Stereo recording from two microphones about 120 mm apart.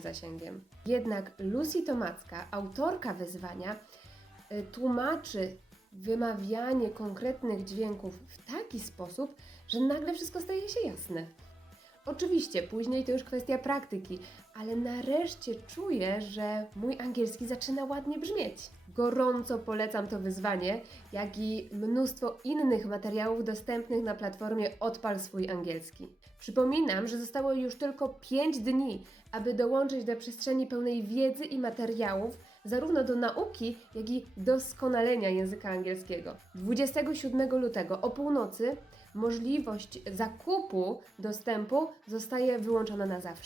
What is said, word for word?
zasięgiem. Jednak Lucy Tomacka, autorka wyzwania, tłumaczy wymawianie konkretnych dźwięków w taki sposób, że nagle wszystko staje się jasne. Oczywiście, później to już kwestia praktyki, ale nareszcie czuję, że mój angielski zaczyna ładnie brzmieć. Gorąco polecam to wyzwanie, jak i mnóstwo innych materiałów dostępnych na platformie Odpal swój angielski. Przypominam, że zostało już tylko pięć dni, aby dołączyć do przestrzeni pełnej wiedzy i materiałów, zarówno do nauki, jak i doskonalenia języka angielskiego. dwudziestego siódmego lutego o północy możliwość zakupu dostępu zostaje wyłączona na zawsze.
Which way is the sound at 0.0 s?
35° left (ahead or behind).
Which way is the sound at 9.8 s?
30° left (ahead or behind).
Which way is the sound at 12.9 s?
35° left (ahead or behind).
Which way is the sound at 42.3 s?
25° left (ahead or behind).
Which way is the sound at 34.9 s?
25° left (ahead or behind).